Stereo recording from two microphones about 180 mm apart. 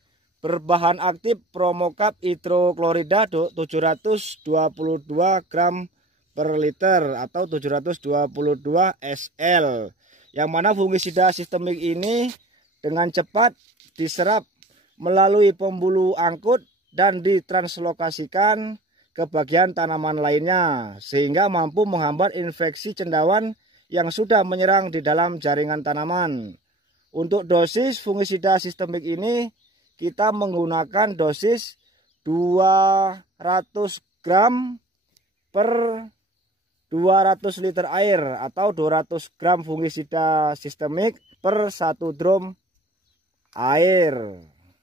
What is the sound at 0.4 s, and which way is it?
A man's voice, 30° right (ahead or behind).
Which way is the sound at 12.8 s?
25° right (ahead or behind).